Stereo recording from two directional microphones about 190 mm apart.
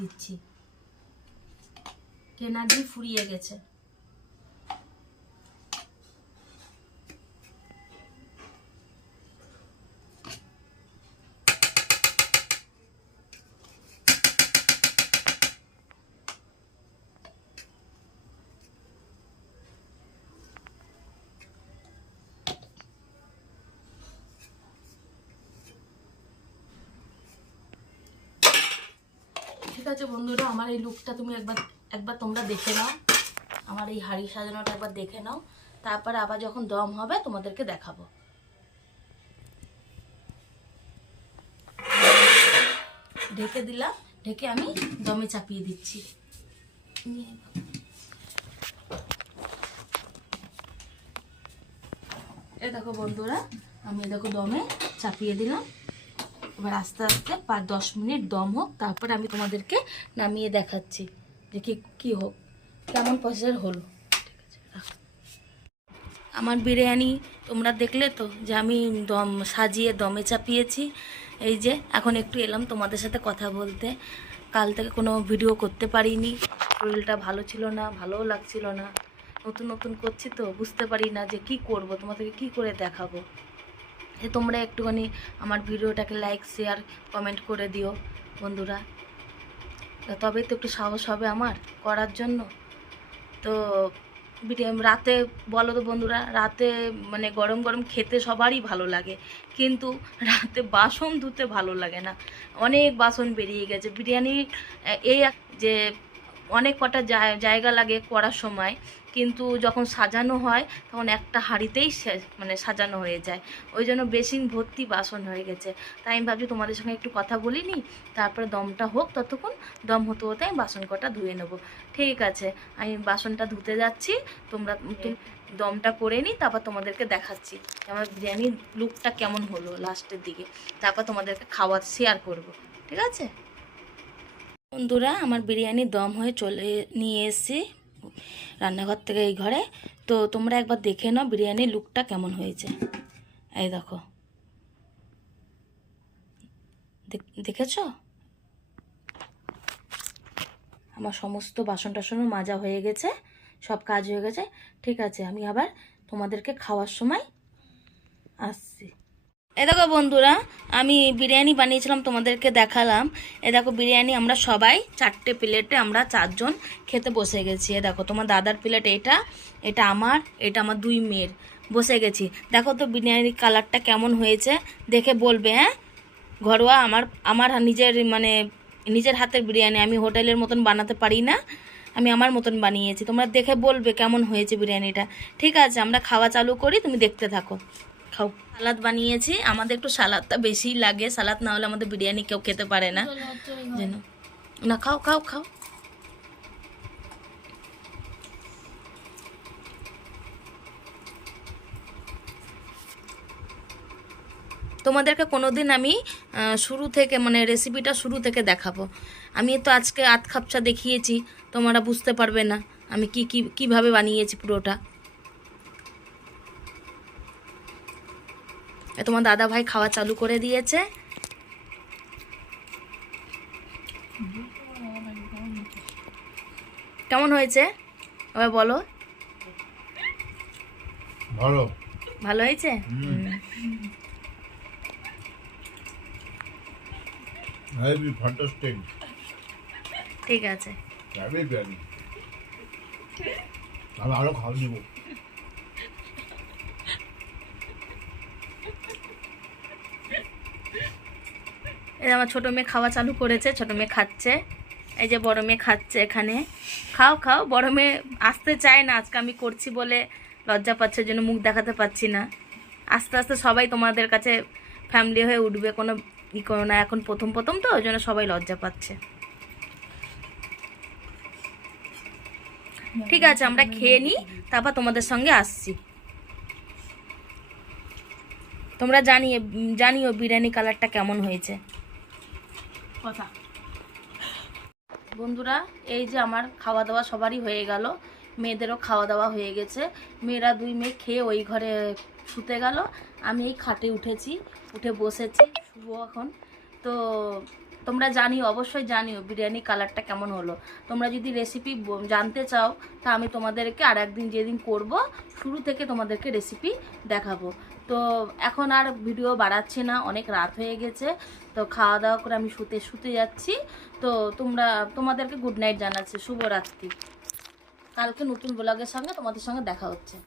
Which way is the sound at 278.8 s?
5° left (ahead or behind).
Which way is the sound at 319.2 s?
20° left (ahead or behind).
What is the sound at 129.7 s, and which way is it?
A woman's voice, centre (ahead or behind).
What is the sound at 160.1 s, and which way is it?
A woman's voice, 5° left (ahead or behind).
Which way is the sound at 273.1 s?
10° left (ahead or behind).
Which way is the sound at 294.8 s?
5° left (ahead or behind).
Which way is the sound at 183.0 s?
5° left (ahead or behind).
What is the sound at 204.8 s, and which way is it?
A woman's voice, centre (ahead or behind).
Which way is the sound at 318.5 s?
Centre (ahead or behind).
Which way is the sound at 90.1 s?
5° left (ahead or behind).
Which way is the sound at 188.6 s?
5° left (ahead or behind).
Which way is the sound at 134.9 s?
Centre (ahead or behind).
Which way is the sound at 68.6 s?
5° left (ahead or behind).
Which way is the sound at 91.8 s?
5° left (ahead or behind).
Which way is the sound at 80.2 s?
5° left (ahead or behind).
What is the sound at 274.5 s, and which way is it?
A woman's voice, 5° left (ahead or behind).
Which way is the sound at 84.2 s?
5° left (ahead or behind).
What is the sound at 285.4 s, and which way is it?
A woman's voice, 5° left (ahead or behind).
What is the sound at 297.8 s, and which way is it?
A woman's voice, 5° left (ahead or behind).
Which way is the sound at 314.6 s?
5° left (ahead or behind).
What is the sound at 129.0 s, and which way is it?
A woman's voice, 30° right (ahead or behind).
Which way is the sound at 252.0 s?
15° left (ahead or behind).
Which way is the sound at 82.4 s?
5° left (ahead or behind).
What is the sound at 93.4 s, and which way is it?
A woman's voice, 5° left (ahead or behind).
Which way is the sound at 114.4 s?
5° left (ahead or behind).